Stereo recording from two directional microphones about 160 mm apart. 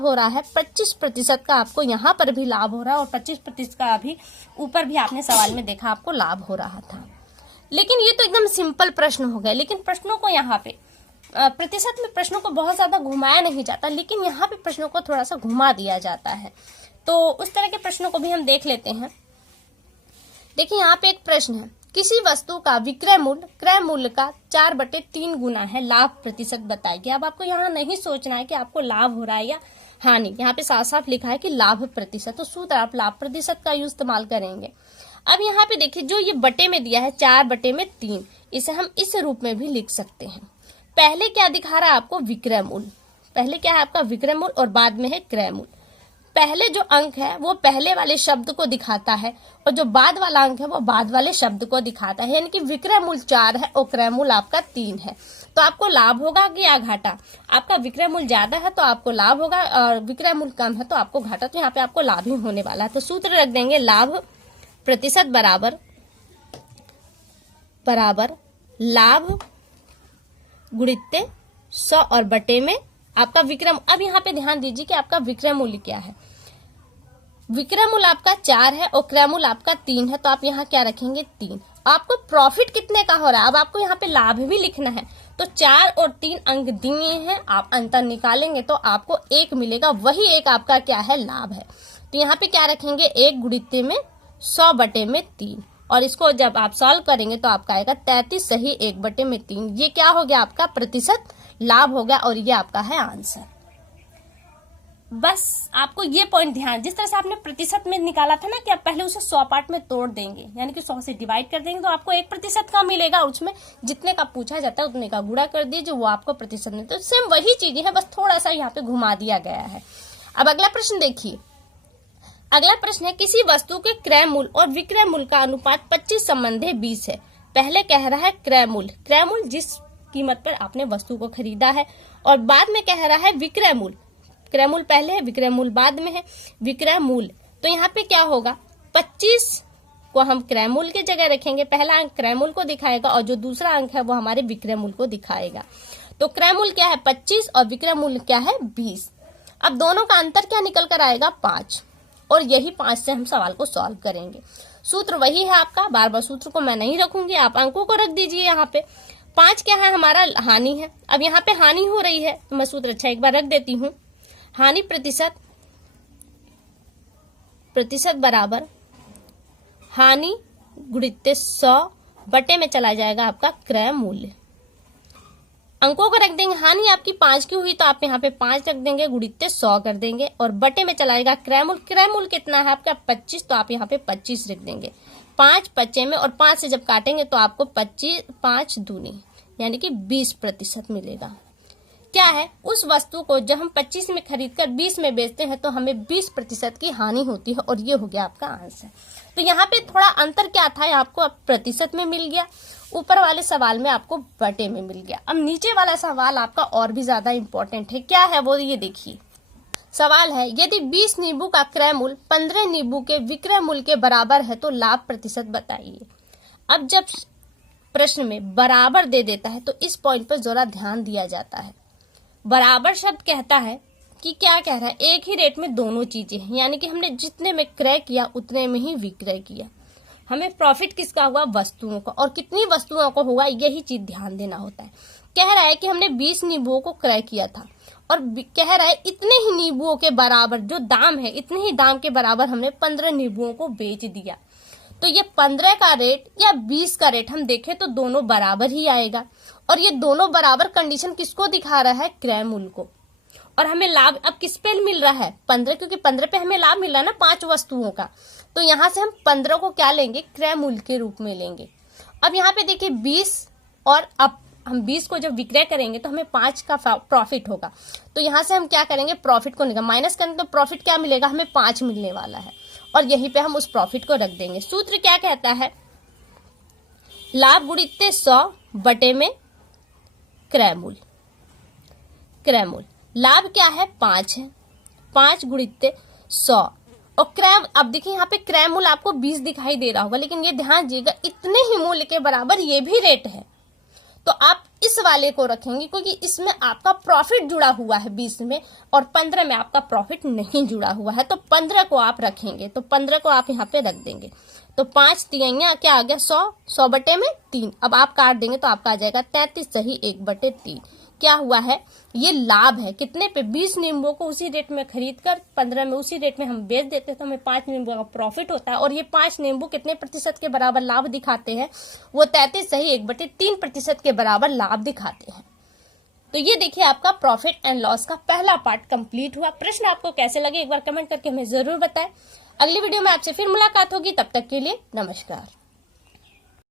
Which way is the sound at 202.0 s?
25° right (ahead or behind).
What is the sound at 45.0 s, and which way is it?
A woman's voice, 35° right (ahead or behind).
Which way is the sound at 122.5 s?
25° right (ahead or behind).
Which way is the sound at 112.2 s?
15° right (ahead or behind).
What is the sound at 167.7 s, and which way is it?
A woman's voice, 40° right (ahead or behind).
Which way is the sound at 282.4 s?
35° right (ahead or behind).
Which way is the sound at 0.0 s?
25° right (ahead or behind).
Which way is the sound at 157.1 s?
35° right (ahead or behind).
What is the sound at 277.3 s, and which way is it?
A woman's voice, 30° right (ahead or behind).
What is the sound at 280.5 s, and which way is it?
A woman's voice, 30° right (ahead or behind).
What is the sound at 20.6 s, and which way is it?
Speech, 25° right (ahead or behind).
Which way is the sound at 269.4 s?
20° right (ahead or behind).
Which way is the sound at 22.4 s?
25° right (ahead or behind).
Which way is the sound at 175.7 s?
35° right (ahead or behind).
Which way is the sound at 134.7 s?
40° right (ahead or behind).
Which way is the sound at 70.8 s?
40° right (ahead or behind).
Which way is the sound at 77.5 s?
30° right (ahead or behind).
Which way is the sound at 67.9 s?
35° right (ahead or behind).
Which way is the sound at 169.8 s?
35° right (ahead or behind).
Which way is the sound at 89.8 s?
25° right (ahead or behind).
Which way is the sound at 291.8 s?
25° right (ahead or behind).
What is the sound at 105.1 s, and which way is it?
A woman's voice, 15° right (ahead or behind).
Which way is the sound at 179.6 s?
35° right (ahead or behind).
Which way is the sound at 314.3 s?
35° right (ahead or behind).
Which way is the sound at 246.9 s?
25° right (ahead or behind).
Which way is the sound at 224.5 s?
30° right (ahead or behind).